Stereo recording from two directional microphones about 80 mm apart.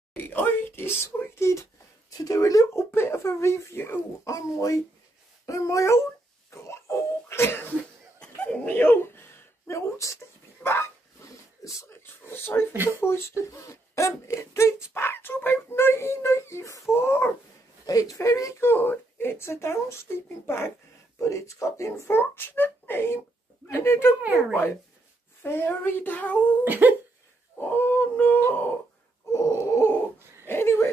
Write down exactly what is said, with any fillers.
I decided to do a little bit of a review on my on my old oh, my old my old sleeping bag. Sorry for the voice. Um, it dates back to about nineteen ninety-four. It's very good. It's a down sleeping bag, but it's got the unfortunate name, and I don't know why. Fairy down. Oh no. Oh. Anyway.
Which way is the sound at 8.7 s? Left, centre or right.
Left.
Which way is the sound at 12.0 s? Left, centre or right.
Left.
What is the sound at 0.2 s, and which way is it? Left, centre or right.
Speech, left.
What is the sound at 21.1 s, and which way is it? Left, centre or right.
Speech, left.